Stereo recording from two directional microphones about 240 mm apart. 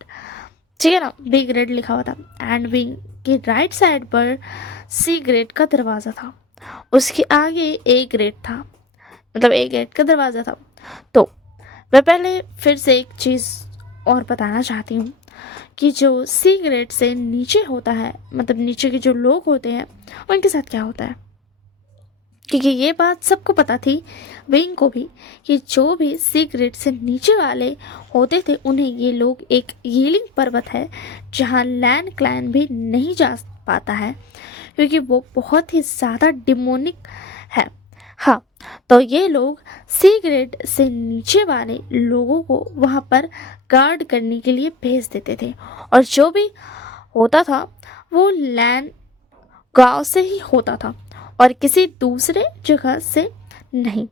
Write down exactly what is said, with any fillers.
ठीक है ना, बिग रेड लिखा हुआ था। एंड विंग की राइट साइड पर सी ग्रेड का दरवाज़ा था, उसके आगे ए ग्रेड था, मतलब ए ग्रेड का दरवाज़ा था। तो मैं पहले फिर से एक चीज़ और बताना चाहती हूँ कि जो सी ग्रेड से नीचे होता है, मतलब नीचे के जो लोग होते हैं उनके साथ क्या होता है, क्योंकि ये बात सबको पता थी, विंग को भी, कि जो भी सी ग्रेड से नीचे वाले होते थे उन्हें ये लोग एक हीलिंग पर्वत है जहाँ लैंड क्लैन भी नहीं जा पाता है क्योंकि वो बहुत ही ज़्यादा डिमोनिक है। हाँ, तो ये लोग सी ग्रेड से नीचे वाले लोगों को वहाँ पर गार्ड करने के लिए भेज देते थे, और जो भी होता था वो लैंड गांव से ही होता था और किसी दूसरे जगह से नहीं।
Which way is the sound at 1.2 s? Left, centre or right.
Left.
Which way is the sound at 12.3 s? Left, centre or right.
Left.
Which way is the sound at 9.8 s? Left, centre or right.
Left.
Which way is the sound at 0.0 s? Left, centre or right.
Left.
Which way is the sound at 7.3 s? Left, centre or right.
Left.